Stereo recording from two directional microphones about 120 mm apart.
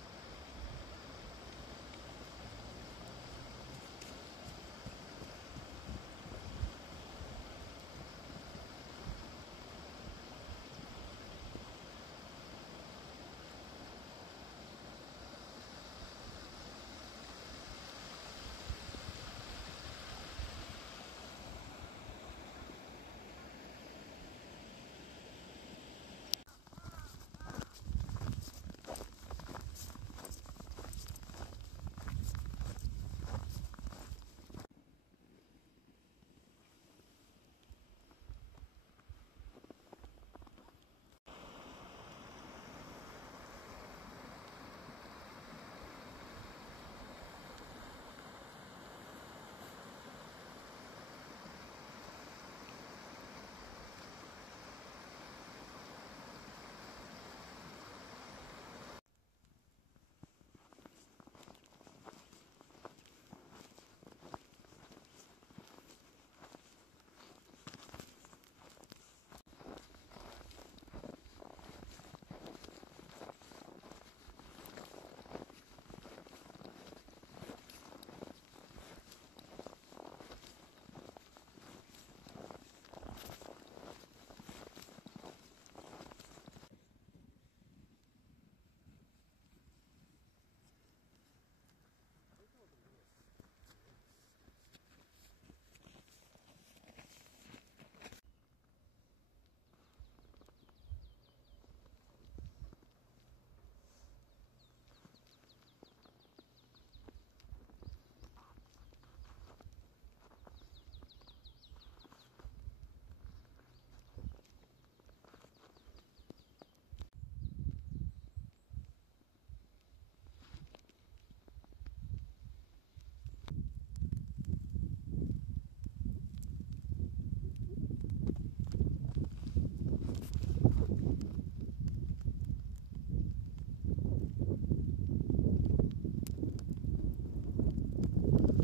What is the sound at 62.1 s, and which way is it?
Walk, 10° left (ahead or behind).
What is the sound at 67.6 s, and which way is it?
Walk, 15° left (ahead or behind).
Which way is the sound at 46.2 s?
5° right (ahead or behind).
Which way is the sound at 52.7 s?
10° right (ahead or behind).